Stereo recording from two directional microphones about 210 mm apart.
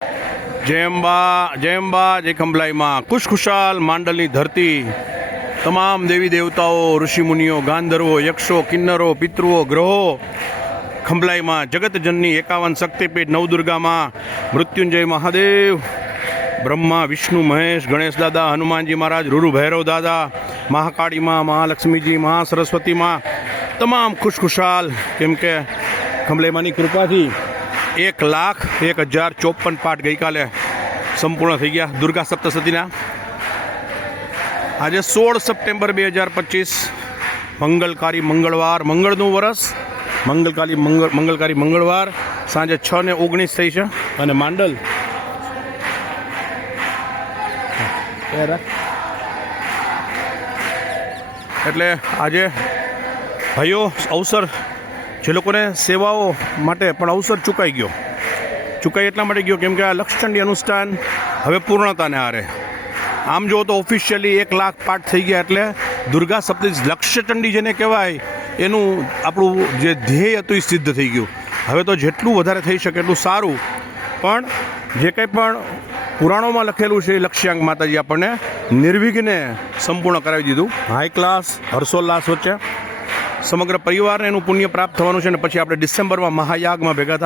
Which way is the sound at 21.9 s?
15° left (ahead or behind).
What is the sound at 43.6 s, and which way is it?
Speech, 5° left (ahead or behind).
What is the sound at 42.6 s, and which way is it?
Speech, 10° left (ahead or behind).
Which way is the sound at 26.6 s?
30° left (ahead or behind).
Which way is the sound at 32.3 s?
15° left (ahead or behind).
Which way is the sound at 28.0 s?
5° left (ahead or behind).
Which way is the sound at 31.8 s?
Centre (ahead or behind).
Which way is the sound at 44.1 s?
25° left (ahead or behind).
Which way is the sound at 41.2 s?
10° right (ahead or behind).